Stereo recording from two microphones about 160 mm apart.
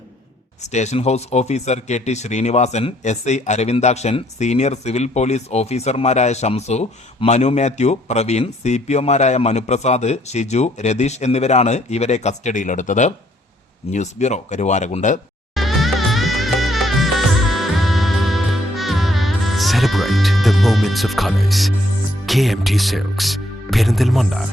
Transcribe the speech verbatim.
Station house officer K T Sreenivasan, S I Aravindakshan, senior civil police ഓഫീസർമാരായ Shamsu, Manu Mathew, Praveen, C P ഒമാരായ Manuprasad, Shiju, Ratheesh എന്നിവരാണ് ഇവരെ കസ്റ്റഡിയിലെടുത്തത്. News bureau, Karuvarakundu. Celebrate the moments of colors. K M T Silks, Perinthalmanna.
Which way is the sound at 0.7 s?
45° left (ahead or behind).